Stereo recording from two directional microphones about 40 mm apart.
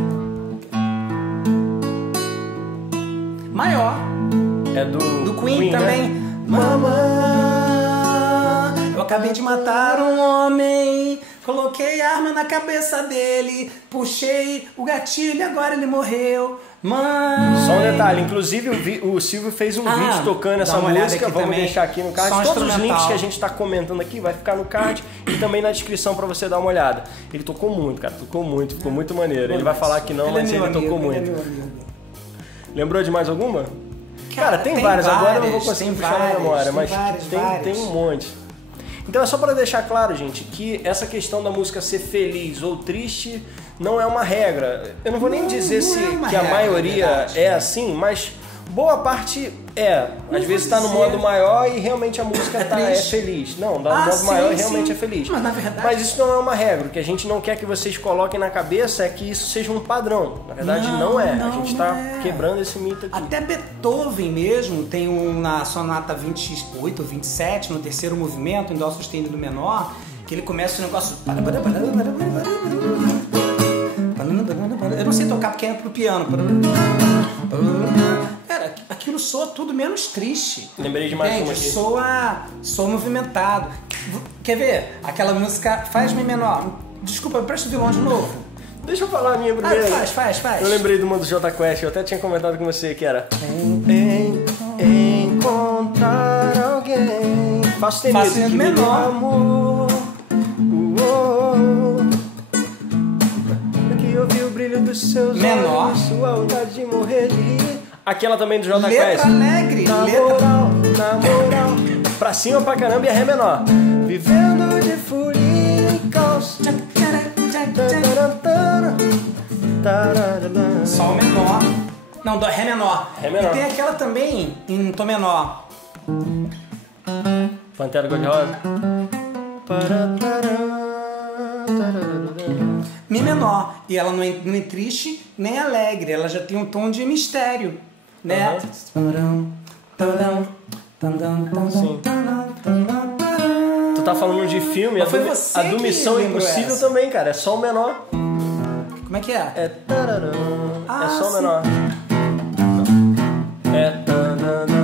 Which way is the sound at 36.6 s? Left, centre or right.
Right.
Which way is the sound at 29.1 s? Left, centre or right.
Centre.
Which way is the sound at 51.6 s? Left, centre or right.
Right.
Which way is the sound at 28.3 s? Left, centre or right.
Centre.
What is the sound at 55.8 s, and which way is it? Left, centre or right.
A woman's voice, centre.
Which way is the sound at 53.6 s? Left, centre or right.
Centre.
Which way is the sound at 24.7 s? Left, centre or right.
Right.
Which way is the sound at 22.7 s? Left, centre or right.
Right.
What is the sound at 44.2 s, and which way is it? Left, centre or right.
A woman's voice, centre.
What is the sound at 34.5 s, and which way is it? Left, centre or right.
Speech, right.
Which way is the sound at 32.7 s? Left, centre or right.
Centre.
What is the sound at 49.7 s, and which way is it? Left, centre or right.
Speech, centre.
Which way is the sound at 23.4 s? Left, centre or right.
Centre.